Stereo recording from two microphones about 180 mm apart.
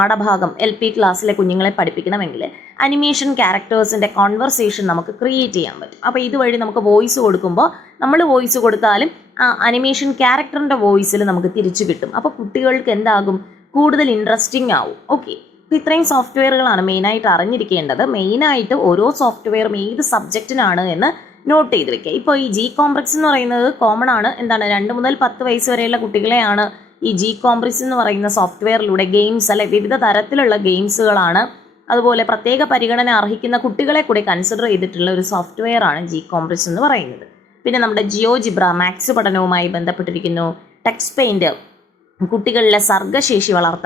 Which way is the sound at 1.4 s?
15° left (ahead or behind).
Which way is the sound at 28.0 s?
10° left (ahead or behind).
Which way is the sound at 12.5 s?
10° left (ahead or behind).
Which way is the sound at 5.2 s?
15° left (ahead or behind).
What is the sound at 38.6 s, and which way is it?
A woman's voice, 15° left (ahead or behind).